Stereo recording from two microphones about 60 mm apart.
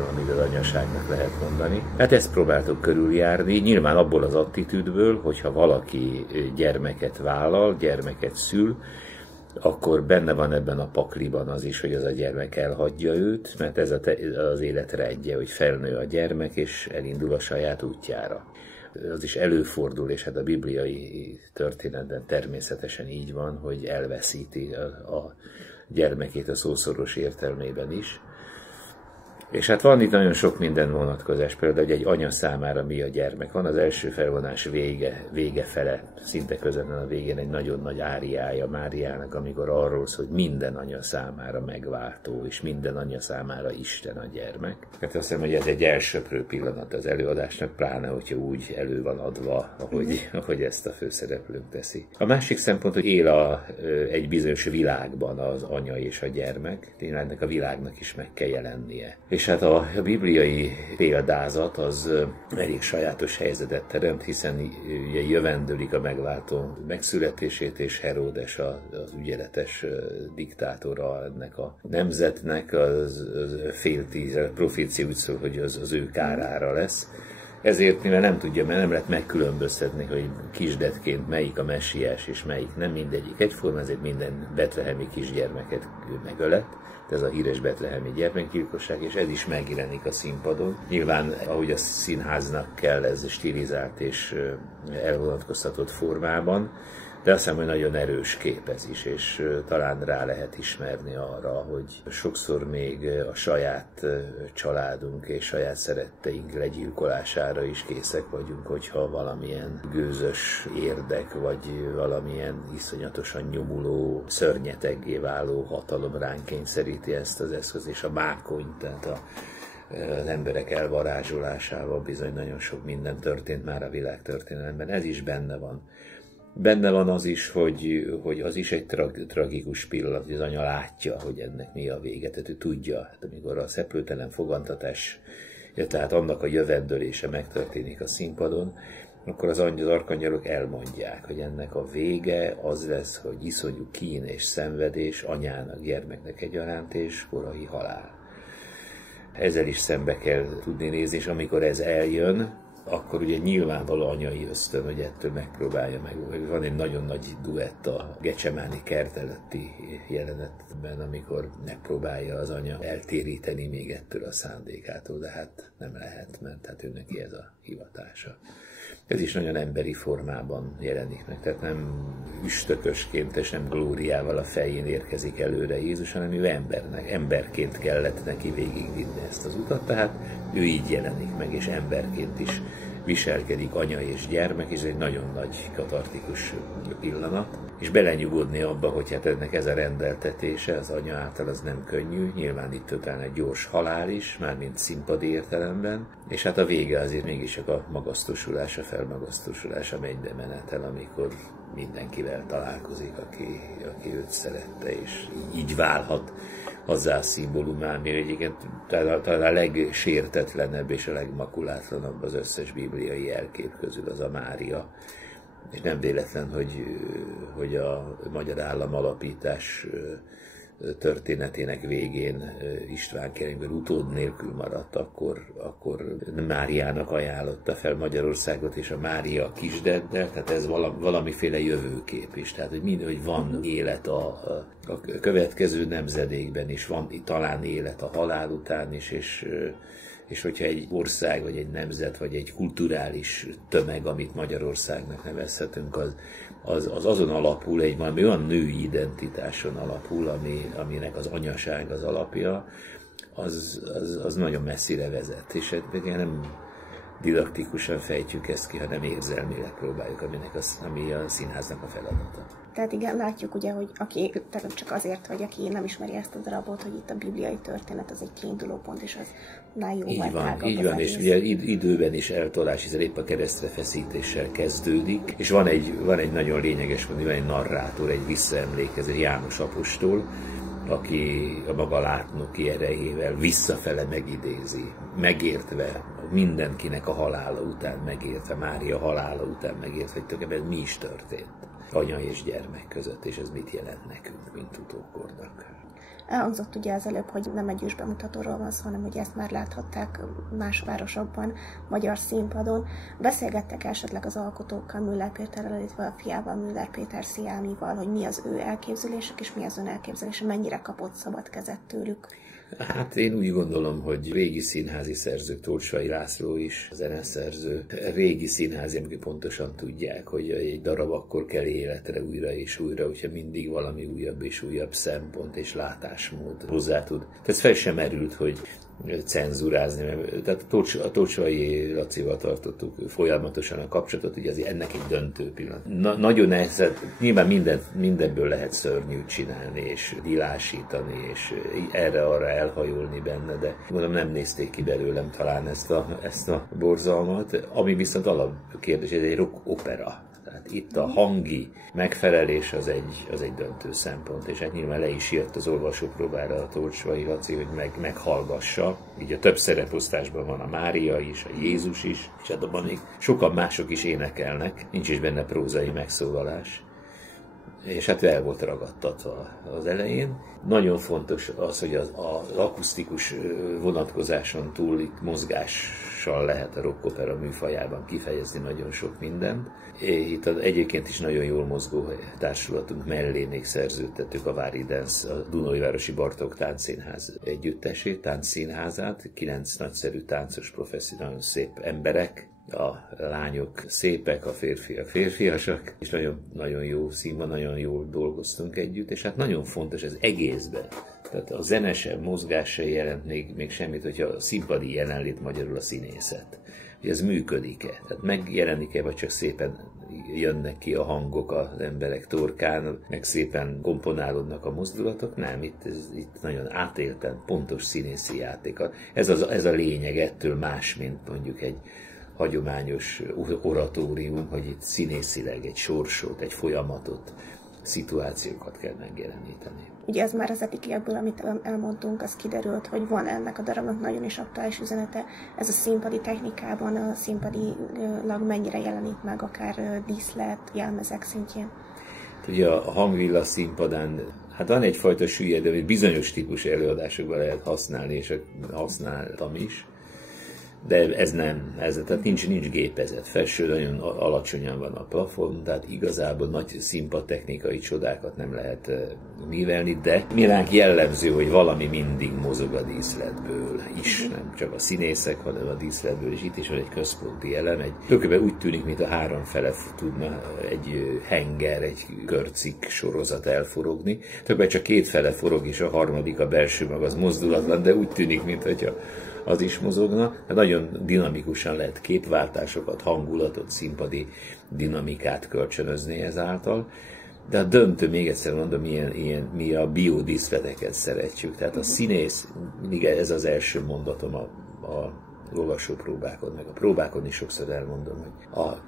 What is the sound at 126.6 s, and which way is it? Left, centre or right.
Speech, left.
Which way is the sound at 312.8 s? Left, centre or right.
Left.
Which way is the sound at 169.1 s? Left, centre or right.
Left.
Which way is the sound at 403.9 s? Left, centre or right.
Left.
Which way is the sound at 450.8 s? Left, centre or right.
Left.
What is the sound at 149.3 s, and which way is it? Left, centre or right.
Speech, left.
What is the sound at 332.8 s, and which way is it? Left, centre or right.
Speech, left.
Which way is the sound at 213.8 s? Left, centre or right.
Left.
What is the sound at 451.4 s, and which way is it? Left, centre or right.
Speech, left.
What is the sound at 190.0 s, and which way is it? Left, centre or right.
Speech, left.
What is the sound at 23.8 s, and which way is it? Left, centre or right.
Speech, left.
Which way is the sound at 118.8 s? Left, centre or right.
Left.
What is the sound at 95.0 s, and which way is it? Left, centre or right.
Speech, left.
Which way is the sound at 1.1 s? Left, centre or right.
Left.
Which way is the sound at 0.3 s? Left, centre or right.
Left.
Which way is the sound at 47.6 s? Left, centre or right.
Left.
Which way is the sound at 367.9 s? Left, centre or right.
Left.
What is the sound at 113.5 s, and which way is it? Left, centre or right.
Speech, left.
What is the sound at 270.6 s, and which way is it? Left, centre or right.
Speech, left.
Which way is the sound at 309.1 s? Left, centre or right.
Centre.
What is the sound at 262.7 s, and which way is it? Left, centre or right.
Speech, right.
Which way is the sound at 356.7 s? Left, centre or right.
Left.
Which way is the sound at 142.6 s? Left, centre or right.
Left.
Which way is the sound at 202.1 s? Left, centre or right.
Left.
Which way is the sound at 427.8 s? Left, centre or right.
Left.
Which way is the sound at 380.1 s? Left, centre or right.
Left.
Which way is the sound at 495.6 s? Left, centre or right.
Left.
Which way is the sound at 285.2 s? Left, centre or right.
Left.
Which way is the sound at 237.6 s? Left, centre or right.
Left.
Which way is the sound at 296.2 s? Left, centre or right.
Right.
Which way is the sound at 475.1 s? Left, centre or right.
Left.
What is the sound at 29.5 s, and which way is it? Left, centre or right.
Speech, left.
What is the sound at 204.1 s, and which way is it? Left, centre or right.
Speech, left.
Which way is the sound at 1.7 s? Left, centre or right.
Left.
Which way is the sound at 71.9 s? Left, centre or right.
Left.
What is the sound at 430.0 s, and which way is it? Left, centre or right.
A woman's voice, right.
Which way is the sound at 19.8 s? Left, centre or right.
Left.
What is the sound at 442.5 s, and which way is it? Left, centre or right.
Speech, left.